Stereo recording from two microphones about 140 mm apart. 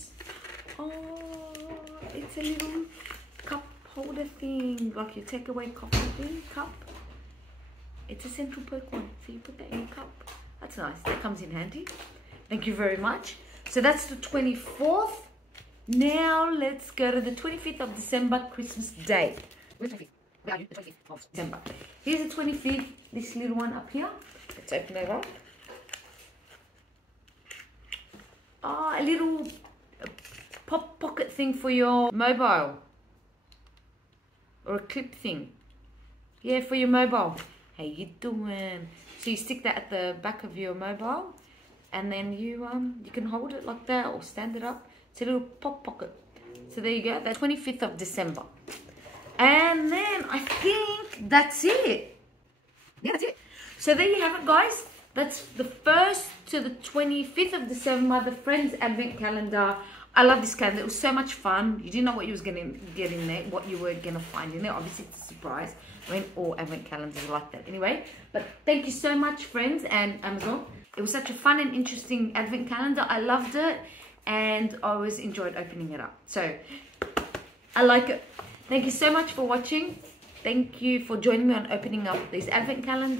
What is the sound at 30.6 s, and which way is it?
A woman's voice, 10° right (ahead or behind).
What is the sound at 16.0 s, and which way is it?
Speech, 10° right (ahead or behind).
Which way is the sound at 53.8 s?
5° right (ahead or behind).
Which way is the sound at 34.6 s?
5° right (ahead or behind).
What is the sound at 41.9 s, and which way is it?
A woman's voice, 10° right (ahead or behind).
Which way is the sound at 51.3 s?
Centre (ahead or behind).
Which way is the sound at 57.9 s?
20° right (ahead or behind).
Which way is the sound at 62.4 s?
5° right (ahead or behind).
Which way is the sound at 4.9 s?
5° right (ahead or behind).